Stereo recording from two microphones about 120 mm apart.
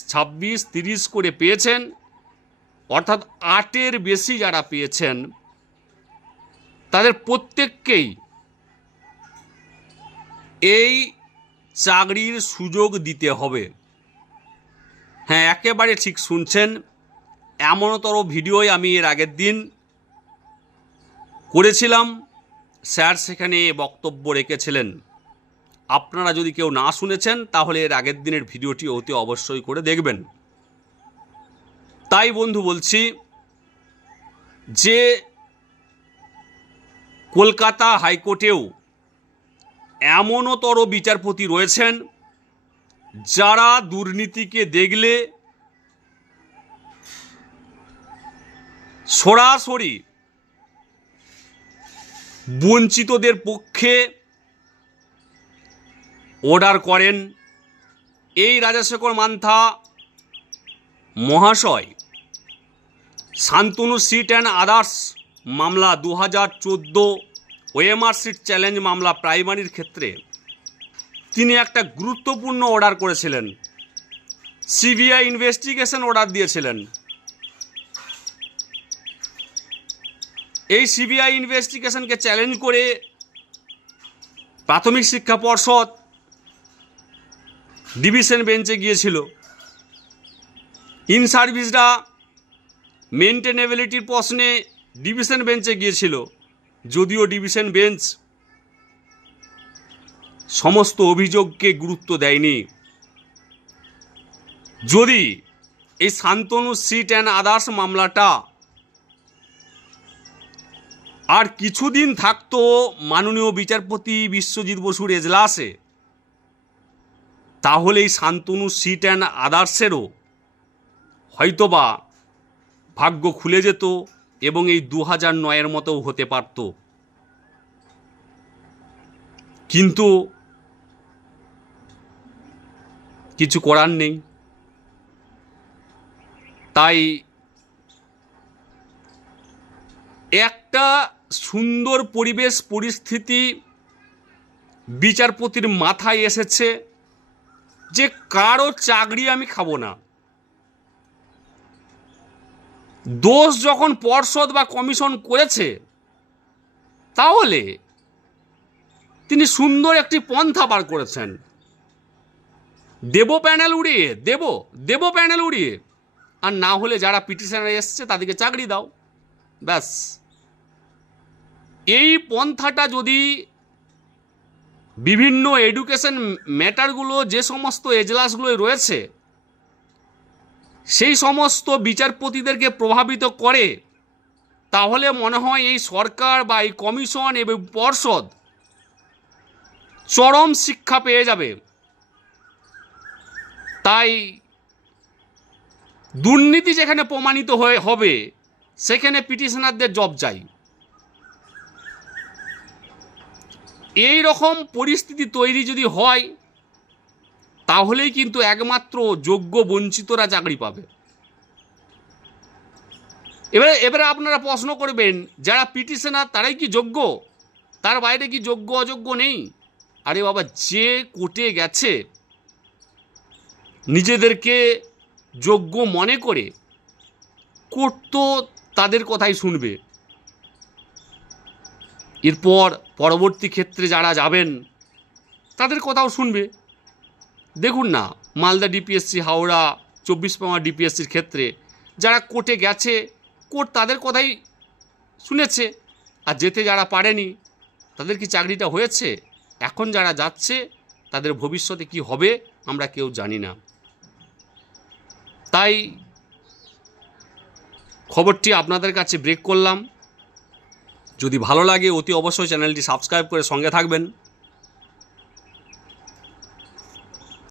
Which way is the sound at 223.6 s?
25° left (ahead or behind).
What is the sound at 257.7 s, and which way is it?
A man's voice, 25° left (ahead or behind).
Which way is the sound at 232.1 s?
20° left (ahead or behind).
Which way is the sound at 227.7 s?
25° left (ahead or behind).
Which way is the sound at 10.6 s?
25° left (ahead or behind).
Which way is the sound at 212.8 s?
25° left (ahead or behind).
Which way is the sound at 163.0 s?
25° left (ahead or behind).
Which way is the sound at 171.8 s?
20° left (ahead or behind).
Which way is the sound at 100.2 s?
25° left (ahead or behind).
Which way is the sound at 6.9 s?
20° left (ahead or behind).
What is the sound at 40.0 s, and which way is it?
A man's voice, 20° left (ahead or behind).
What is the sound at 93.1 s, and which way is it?
A man's voice, 25° left (ahead or behind).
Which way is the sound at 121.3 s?
25° left (ahead or behind).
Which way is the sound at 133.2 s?
25° left (ahead or behind).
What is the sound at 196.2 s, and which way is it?
A man's voice, 25° left (ahead or behind).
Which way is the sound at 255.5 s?
20° left (ahead or behind).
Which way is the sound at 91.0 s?
25° left (ahead or behind).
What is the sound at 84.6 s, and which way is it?
A man's voice, 20° left (ahead or behind).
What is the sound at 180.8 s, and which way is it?
A man's voice, 25° left (ahead or behind).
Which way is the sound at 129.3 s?
25° left (ahead or behind).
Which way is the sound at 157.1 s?
25° left (ahead or behind).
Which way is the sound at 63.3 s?
25° left (ahead or behind).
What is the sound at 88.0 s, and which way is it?
A man's voice, 25° left (ahead or behind).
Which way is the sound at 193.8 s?
20° left (ahead or behind).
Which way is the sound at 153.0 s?
25° left (ahead or behind).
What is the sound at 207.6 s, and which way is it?
Speech, 20° left (ahead or behind).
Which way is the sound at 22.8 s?
25° left (ahead or behind).